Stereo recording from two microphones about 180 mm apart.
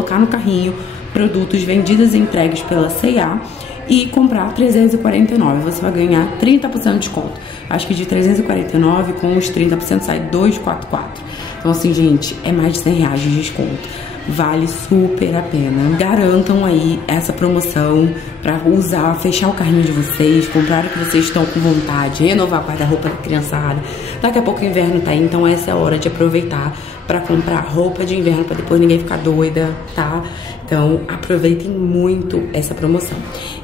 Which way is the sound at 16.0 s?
35° left (ahead or behind).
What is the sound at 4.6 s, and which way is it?
A woman's voice, 35° left (ahead or behind).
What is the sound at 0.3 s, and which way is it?
A woman's voice, 35° left (ahead or behind).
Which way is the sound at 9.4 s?
35° left (ahead or behind).